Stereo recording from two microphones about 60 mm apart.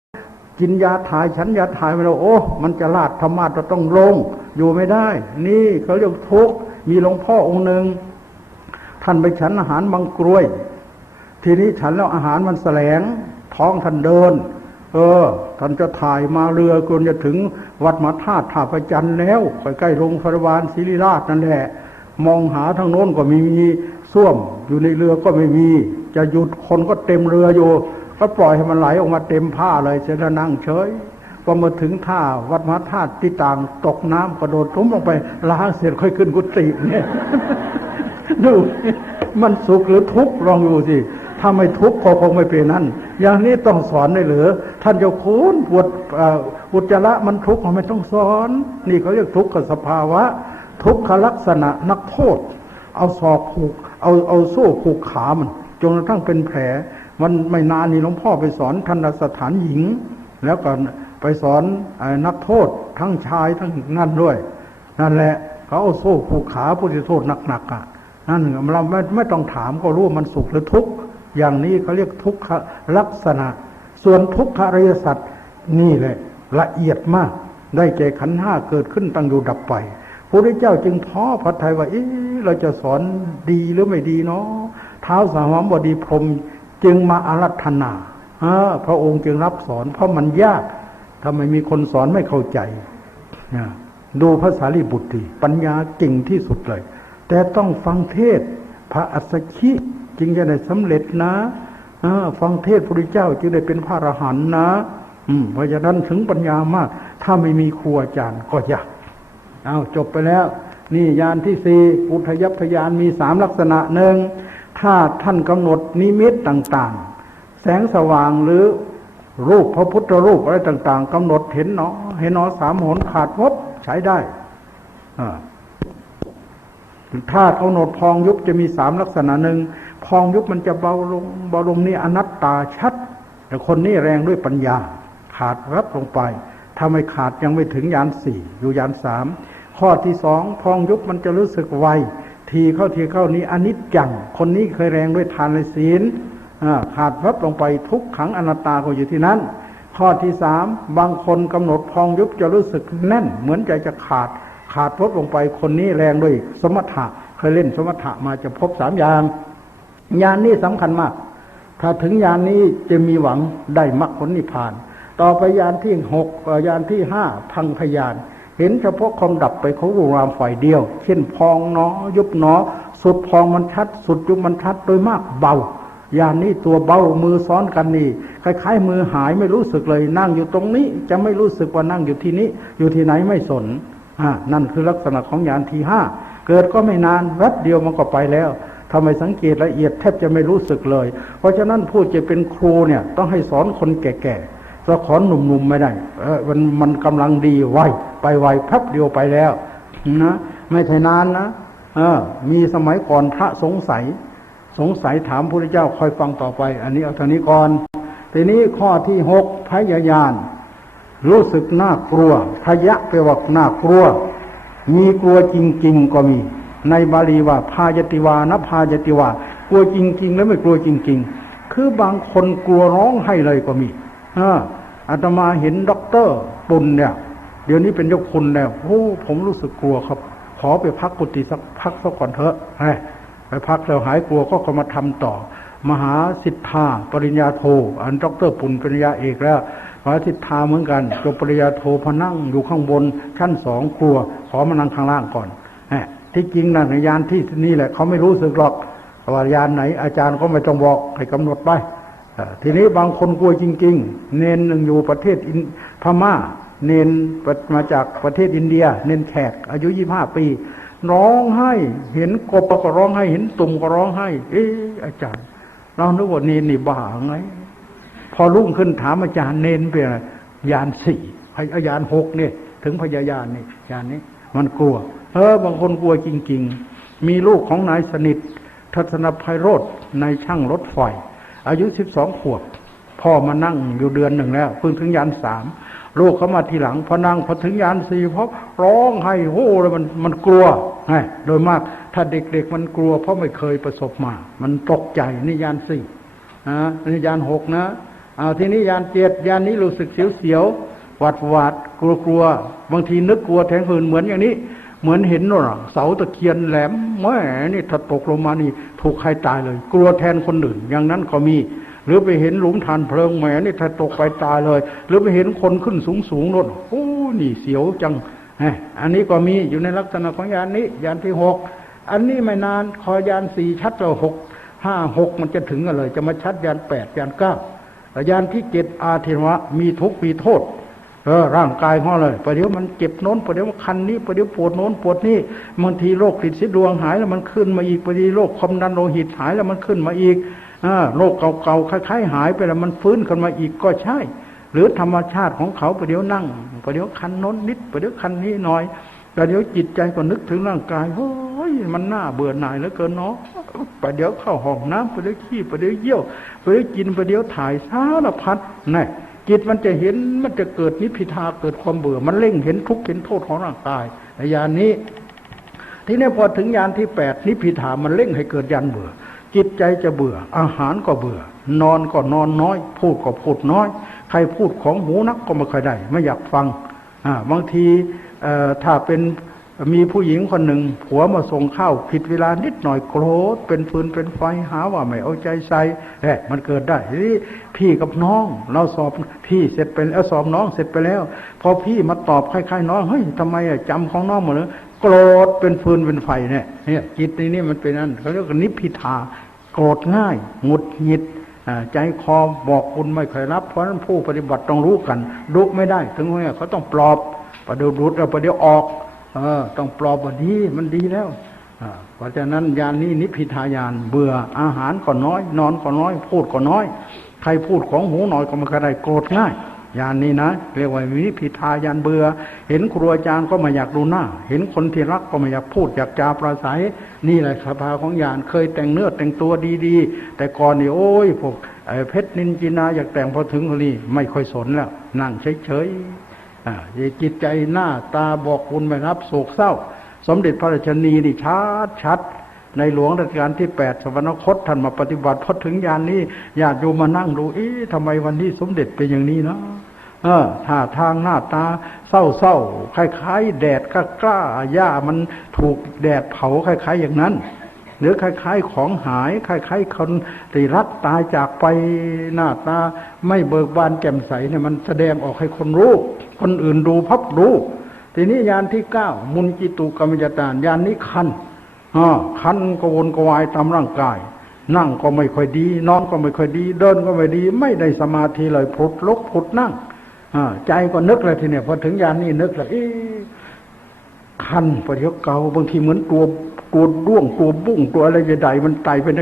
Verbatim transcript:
กินยาถ่ายฉันยาถ่ายไปแล้วโอ้มันจะลาดธรรมะจะต้องลงอยู่ไม่ได้นี่เขาเรียกทุกข์มีหลวงพ่อองค์หนึ่งท่านไปฉันอาหารบางกรวยทีนี้ฉันแล้วอาหารมันแสลงท้องท่านเดินเออท่านจะถ่ายมาเรือควรจะถึงวัดมหาธาตุท่าพระจันทร์แล้วใกล้ๆโรงพยาบาลศิริราชนั่นแหละมองหาทางโน้นก็ไม่มีส้วมอยู่ในเรือก็ไม่มีจะหยุดคนก็เต็มเรืออยู่ก็ปล่อยให้มันไหลออกมาเต็มผ้าเลยเสร็จแล้วนั่งเฉยพอมาถึงท่าวัดมหาธาตุที่ต่างตกน้ำกระโดดทุ่มลงไปล้างเสร็จค่อยขึ้นกุฏิเนี่ยดูมันสุขหรือทุกข์ลองดูสิถ้าไม่ทุกข์ก็คงไม่เป็นนั่นอย่างนี้ต้องสอนได้หรือท่านเจ้าคุณปวดอุจจาระมันทุกข์ไม่ต้องสอนนี่เขาเรียกทุกขสภาวะทุกขลักษณะนักโทษเอาศอกผูกเอาเอาโซ่ผูกขามันจนกระทั่งเป็นแผลมันไม่นานนี่หลวงพ่อไปสอนทันตสถานหญิงแล้วก็ไปสอนนักโทษทั้งชายทั้งนั่นด้วยนั่นแหละเขาเอาโซ่ผูกขาผู้ที่โทษหนักๆอ่ะนั่นเราไม่ไม่ต้องถามก็รู้มันสุขหรือทุกข์อย่างนี้เขาเรียกทุกขลักษณะส่วนทุกขอริยสัจนี่แหละละเอียดมากได้แก่ขันธ์ห้าเกิดขึ้นตั้งอยู่ดับไปพระพุทธเจ้าจึงท้อพระทัยว่าเอ๊ะเราจะสอนดีหรือไม่ดีเนาะท้าวสามบดีพรหมจึงมาอาราธนาพระองค์จึงรับสอนเพราะมันยากทำไมมีคนสอนไม่เข้าใจดูพระสารีบุตรดิปัญญาเก่งที่สุดเลยแต่ต้องฟังเทศพระอัสสชิจึงจะได้สำเร็จนะฟังเทศพระพุทธเจ้าจึงได้เป็นพระอรหันต์นะเพราะฉะนั้นถึงปัญญามากถ้าไม่มีครูอาจารย์ก็ยากเอาจบไปแล้วนี่ญาณที่สี่อุทยัพพยานมีสามลักษณะหนึ่งถ้าท่านกำหนดนิมิตต่างๆแสงสว่างหรือรูปพระพุทธรูปอะไรต่างๆกำหนดเห็นเนาะเห็นเนาะสามหนขาดพบใช้ได้ถ้ากำหนดพองยุบจะมีสามลักษณะหนึ่งพองยุบมันจะเบาลงเบาลงนี่อนัตตาชัดแต่คนนี้แรงด้วยปัญญาขาดรับลงไปถ้าไม่ขาดยังไม่ถึงญาณสี่อยู่ญาณสามข้อที่สองพองยุบมันจะรู้สึกไวทีเข้าทีเข้านี้อนิจจังคนนี้เคยแรงด้วยทานและศีลขาดรับลงไปทุกขังอนัตตาก็อยู่ที่นั้นข้อที่สามบางคนกำหนดพองยุบจะรู้สึกแน่นเหมือนใจจะขาดขาดพบลงไปคนนี้แรงด้วยสมถะเคยเล่นสมถะมาจะพบสามอย่างญาณนี้สำคัญมากถ้าถึงญาณนี้จะมีหวังได้มรรคผลนิพพานต่อไปญาณที่หกญาณที่ห้าพังคญาณเห็นเฉพาะความดับไปของรูปนามฝ่ายเดียวเช่นพองเนาะยุบเนาะสุดพองมันชัดสุดยุบมันชัดโดยมากเบาญาณนี้ตัวเบามือซ้อนกันนี่คล้ายๆมือหายไม่รู้สึกเลยนั่งอยู่ตรงนี้จะไม่รู้สึกว่านั่งอยู่ที่นี้อยู่ที่ไหนไม่สนอ่านั่นคือลักษณะของญาณที่ห้าเกิดก็ไม่นานแวบเดียวมันก็ไปแล้วทำไมสังเกตละเอียดแทบจะไม่รู้สึกเลยเพราะฉะนั้นผู้จะเป็นครูเนี่ยต้องให้สอนคนแก่ๆจะสอนหนุ่มๆไม่ได้เออมันมันกำลังดีไวไปไวแป๊บเดียวไปแล้วนะไม่ใช่นานนะเออมีสมัยก่อนพระสงสัยสงสัยถามพระพุทธเจ้าคอยฟังต่อไปอันนี้เอาเท่านี้ก่อนทีนี้ข้อที่หกพยายานรู้สึกน่ากลัวพยะแปลว่าน่ากลัวมีกลัวจริงๆก็มีในบาลีว่าพายติวานะพายติวากลัวจริงๆแล้วไม่กลัวจริงๆคือบางคนกลัวร้องไห้เลยก็มีอาตมาเห็นด็อกเตอร์ปุณเนี่ยเดี๋ยวนี้เป็นเจ้าคุณแล้วโอ้ผมรู้สึกกลัวครับขอไปพักกุฏิสักพักสักก่อนเถอะไปพักแล้วหายกลัวก็ก็มาทำต่อมหาสิทธาปริญญาโทอันด็อกเตอร์ปุณปริญญาเอกแล้วมหาสิทธาเหมือนกันจบปริญญาโทพนั่งอยู่ข้างบนชั้นสองกลัวขอมานั่งข้างล่างก่อนที่จริงนะในญาณที่นี่แหละเขาไม่รู้สึกหรอกว่ายานไหนอาจารย์ก็ไม่ต้องบอกให้กำหนดไป ทีนี้บางคนกลัวจริงๆเนนหนึ่งอยู่ประเทศพม่าเนนมาจากประเทศอินเดียเนนแขกอายุยี่สิบห้าปีร้องไห้เห็นกบก็ร้องไห้เห็นตุ่มก็ร้องไห้เอ๊ะอาจารย์เรานึกว่าเนนนี่บ้าไงพอรุ่งขึ้นถามอาจารย์เนนเป็นอะไรยานสี่ยานหกเนี่ยถึงพญายานนี่ยานนี้มันกลัวเออบางคนกลัวจริงๆมีลูกของนายสนิททัศนไพโรจน์นายช่างรถไฟอายุสิบสองขวบพ่อมานั่งอยู่เดือนหนึ่งแล้วเพิ่งถึงยานสามลูกเขามาทีหลังพอนั่งพอถึงยานสี่เพราะร้องไห้โห่แล้วมันมันกลัวไงโดยมากถ้าเด็กๆมันกลัวเพราะไม่เคยประสบมามันตกใจนี่ยานสี่อ่านี่ยานหกนะเอาทีนี้ยานเจ็ดยานนี้รู้สึกเสียวๆหวาดหวาดกลัวกลัวบางทีนึกกลัวแทงหืนเหมือนอย่างนี้เหมือนเห็นน่ะเสาตะเคียนแหลมแหมนี่ถ้าตกลงมานี่ถูกใครตายเลยกลัวแทนคนอื่นอย่างนั้นก็มีหรือไปเห็นหลุมฐานเพลิงแหมนี่ถ้าตกไปตายเลยหรือไปเห็นคนขึ้นสูงๆโน่นโอ้นี่เสียวจังอันนี้ก็มีอยู่ในลักษณะของยานนี้ยานที่หกอันนี้ไม่นานคอยานสี่ชัดแล้วหกห้าหกมันจะถึงกันเลยจะมาชัดยานแปดยานเก้ายานที่เจ็ดอาทิวะมีทุกข์มีโทษเออร่างกายของเราเลยประเดี๋ยวมันเจ็บโน้นประเดี๋ยวคันนี้ประเดี๋ยวปวดโน้นปวดนี่บางทีโรคติดเชื้อดวงหายแล้วมันขึ้นมาอีกประเดี๋ยวโรคความดันโลหิตหายแล้วมันขึ้นมาอีกอ่าโรคเก่าๆคล้ายๆหายไปแล้วมันฟื้นขึ้นมาอีกก็ใช่หรือธรรมชาติของเขาประเดี๋ยวนั่งประเดี๋ยวคันโน้นนิดประเดี๋ยวคันนี้หน่อยประเดี๋ยวจิตใจก็นึกถึงร่างกายเฮ้ยมันน่าเบื่อหน่ายเหลือเกินเนาะประเดี๋ยวเข้าห้องน้ำประเดี๋ยวขี้ประเดี๋ยวเยี่ยวประเดี๋ยวกินประเดี๋ยวถ่ายสารพัดนี่จิตมันจะเห็นมันจะเกิดนิพพิทาเกิดความเบื่อมันเล่งเห็นทุกข์เห็นโทษของร่างกายในยานนี้ทีนี้พอถึงยานที่แปดนิพพิทามันเล่งให้เกิดยานเบื่อจิตใจจะเบื่ออาหารก็เบื่อนอนก็นอนน้อยพูดก็พูดน้อยใครพูดของหูนักก็ไม่ค่อยได้ไม่อยากฟังอ่าบางทีเอ่อถ้าเป็นมีผู้หญิงคนหนึ่งผัวมาส่งข้าวผิดเวลานิดหน่อยโกรธเป็นฟืนเป็นไฟหาว่าไม่เอาใจใส่แหมมันเกิดได้ที่พี่กับน้องเราสอบพี่เสร็จไปแล้วสอบน้องเสร็จไปแล้วพอพี่มาตอบคล้ายๆน้องเฮ้ยทำไมจำของน้องหมดเลยโกรธเป็นฟืนเป็นไฟเนี่ยเนี่ยจิตนี้มันเป็นนั่นเขาเรียกว่านิพพิทาโกรธง่ายหงุดหงิดใจคอบอกคุณไม่เคยรับเพราะฉะนั้นผู้ปฏิบัติต้องรู้กันดุไม่ได้ถึงว่าเขาต้องปลอบประเดี๋ยวรุดแล้วประเดี๋ยวออกเออต้องปลอบว่าดีมันดีแล้วเพราะฉะนั้นยานนี้นิพพิทายานเบื่ออาหารก็น้อยนอนก็น้อยพูดก็น้อยใครพูดของหูหน่อยก็ไม่กระไรโกรธง่ายยานนี้นะเรียกว่านิพพิทายานเบื่อเห็นครูอาจารย์ก็ไม่อยากดูหน้าเห็นคนที่รักก็ไม่อยากพูดอยากจาปราศัยนี่แหละสภาของยานเคยแต่งเนื้อแต่งตัวดีๆแต่ก่อนนี่โอ้ยพวกเพชรนินจินาอยากแต่งพอถึงคนนี้ไม่ค่อยสนแล้วนั่งเฉยๆจิตใจหน้าตาบอกคุณไม่รับโศกเศร้าสมเด็จพระราชินีนี่ชัดชัดในหลวงรัชกาลที่แปดสวรรคตท่านมาปฏิบัติพอถึงยานนี้ญาติโยมมานั่งดูเอ๊ะทำไมวันนี้สมเด็จเป็นอย่างนี้เนาะเออท่าทางหน้าตาเศร้าๆคล้ายๆแดดกล้าๆหญ้ามันถูกแดดเผาคล้ายๆอย่างนั้นหรือคล้ายๆของหายคล้ายๆคนที่รักตายจากไปหน้าตาไม่เบิกบานแจ่มใสเนี่ยมันแสดงออกให้คนรู้คนอื่นดูพับรู้ทีนี้ยานที่เก้ามุนจิตุกรรมยตานยานนี้คันอ่าคันกวนกวายตามร่างกายนั่งก็ไม่ค่อยดีนอนก็ไม่ค่อยดีเดินก็ไม่ดีไม่ได้สมาธิเลยพุทลุกพุทนั่งอ่าใจก็นึกเลยทีเนี่ยพอถึงยานนี้นึกเลยเอ๊ะคันประเดี๋ยวเกาบางทีเหมือนตัวตัวด้วงตัวบุ้งตัวอะไรใหญ่ๆมันไต่ไปใน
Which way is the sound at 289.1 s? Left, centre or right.
Left.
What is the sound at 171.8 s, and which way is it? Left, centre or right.
A man's voice, right.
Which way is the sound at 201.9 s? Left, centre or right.
Left.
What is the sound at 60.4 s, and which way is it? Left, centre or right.
A man's voice, right.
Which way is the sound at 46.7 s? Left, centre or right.
Right.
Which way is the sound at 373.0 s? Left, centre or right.
Left.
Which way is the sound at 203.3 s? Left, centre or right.
Left.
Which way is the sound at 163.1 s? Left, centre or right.
Right.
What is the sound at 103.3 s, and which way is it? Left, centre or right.
A man's voice, right.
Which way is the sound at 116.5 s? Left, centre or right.
Right.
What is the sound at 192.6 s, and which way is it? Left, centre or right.
A man's voice, right.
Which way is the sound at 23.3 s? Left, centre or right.
Right.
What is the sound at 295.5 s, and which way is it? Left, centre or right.
A man's voice, left.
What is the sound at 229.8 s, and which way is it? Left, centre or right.
A man's voice, left.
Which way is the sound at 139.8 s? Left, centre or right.
Right.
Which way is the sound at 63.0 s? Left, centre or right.
Right.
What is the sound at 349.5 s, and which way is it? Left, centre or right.
A woman's voice, left.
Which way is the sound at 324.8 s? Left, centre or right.
Left.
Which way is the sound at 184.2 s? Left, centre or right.
Right.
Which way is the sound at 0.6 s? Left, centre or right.
Right.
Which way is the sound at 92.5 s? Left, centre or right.
Right.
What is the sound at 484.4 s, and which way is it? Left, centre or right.
A man's voice, left.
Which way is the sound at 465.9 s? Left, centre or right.
Left.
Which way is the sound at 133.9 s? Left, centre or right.
Right.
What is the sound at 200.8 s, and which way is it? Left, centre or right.
Speech, left.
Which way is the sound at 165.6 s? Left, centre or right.
Right.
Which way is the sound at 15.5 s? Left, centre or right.
Right.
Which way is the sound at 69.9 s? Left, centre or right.
Right.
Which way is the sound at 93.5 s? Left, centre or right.
Right.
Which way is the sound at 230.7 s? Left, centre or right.
Left.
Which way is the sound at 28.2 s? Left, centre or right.
Right.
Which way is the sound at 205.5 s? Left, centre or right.
Left.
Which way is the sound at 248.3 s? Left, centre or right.
Left.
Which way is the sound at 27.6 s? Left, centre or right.
Right.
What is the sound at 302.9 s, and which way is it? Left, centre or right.
A man's voice, left.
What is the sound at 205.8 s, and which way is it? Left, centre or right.
A man's voice, left.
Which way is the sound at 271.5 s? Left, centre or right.
Left.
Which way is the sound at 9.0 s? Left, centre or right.
Right.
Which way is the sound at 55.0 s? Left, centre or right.
Right.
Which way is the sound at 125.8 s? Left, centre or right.
Right.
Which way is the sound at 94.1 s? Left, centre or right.
Right.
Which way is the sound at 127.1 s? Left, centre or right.
Right.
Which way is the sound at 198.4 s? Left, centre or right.
Right.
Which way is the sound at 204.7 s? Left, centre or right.
Left.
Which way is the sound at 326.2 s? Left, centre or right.
Left.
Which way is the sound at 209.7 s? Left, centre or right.
Left.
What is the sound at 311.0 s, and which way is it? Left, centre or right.
A man's voice, left.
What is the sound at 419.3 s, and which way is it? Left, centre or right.
A man's voice, left.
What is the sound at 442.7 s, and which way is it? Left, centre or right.
A man's voice, left.